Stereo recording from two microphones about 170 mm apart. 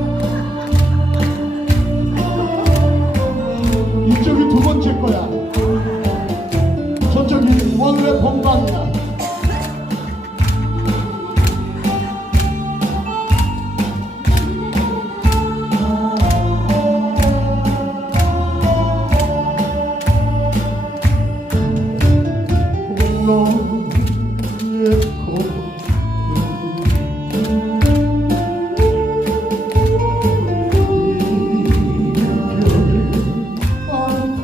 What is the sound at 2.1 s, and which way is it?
Music, 50° right (ahead or behind).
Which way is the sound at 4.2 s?
45° right (ahead or behind).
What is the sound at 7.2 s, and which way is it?
Music, 40° right (ahead or behind).